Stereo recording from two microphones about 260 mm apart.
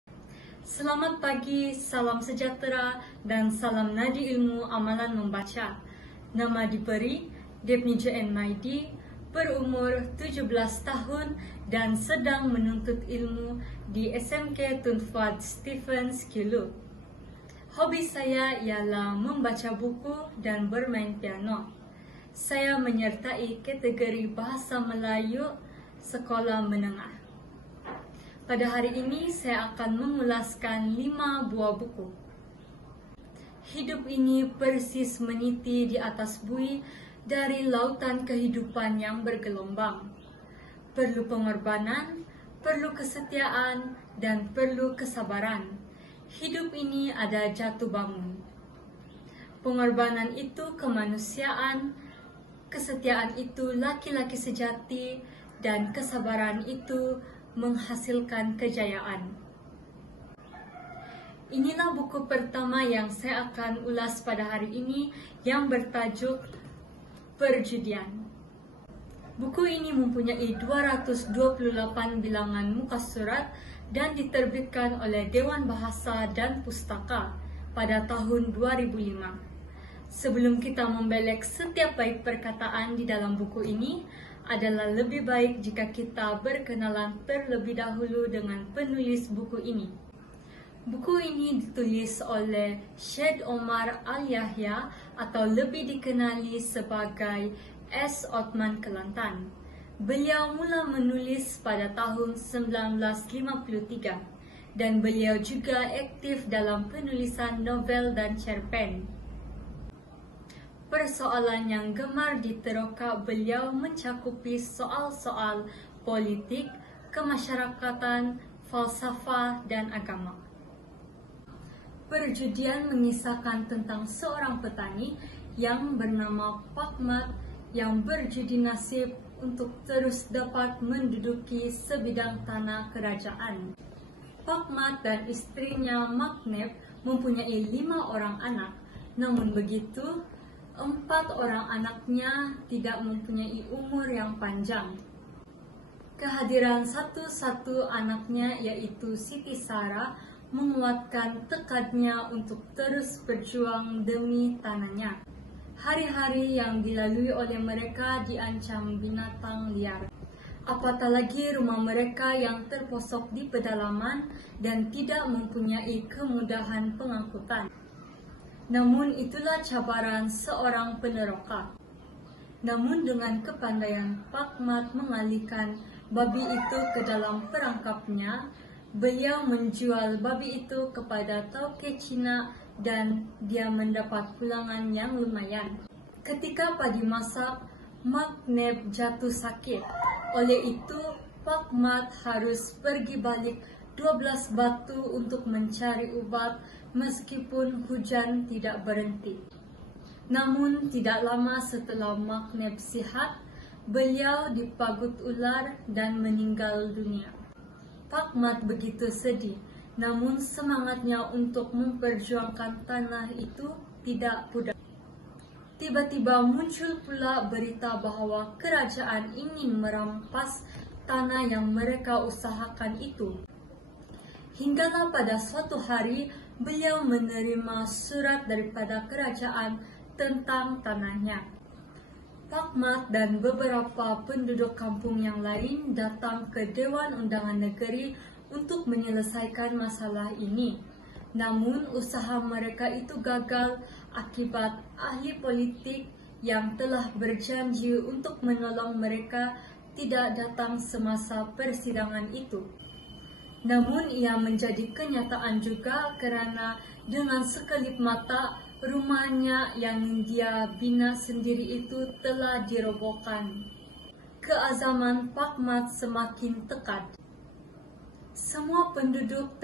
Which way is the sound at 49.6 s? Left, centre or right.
Centre.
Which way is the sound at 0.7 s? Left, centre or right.
Centre.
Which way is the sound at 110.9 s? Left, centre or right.
Centre.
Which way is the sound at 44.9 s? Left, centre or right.
Centre.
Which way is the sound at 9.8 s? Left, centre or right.
Centre.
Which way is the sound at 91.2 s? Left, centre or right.
Centre.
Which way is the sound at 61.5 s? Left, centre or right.
Centre.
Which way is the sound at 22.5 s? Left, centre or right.
Centre.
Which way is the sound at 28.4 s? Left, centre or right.
Centre.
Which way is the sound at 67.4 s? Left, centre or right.
Centre.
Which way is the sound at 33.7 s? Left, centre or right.
Centre.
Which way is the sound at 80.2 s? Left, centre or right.
Centre.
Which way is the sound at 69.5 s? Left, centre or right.
Centre.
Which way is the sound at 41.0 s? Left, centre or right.
Centre.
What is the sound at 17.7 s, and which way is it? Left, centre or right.
A woman's voice, centre.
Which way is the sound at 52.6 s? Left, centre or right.
Centre.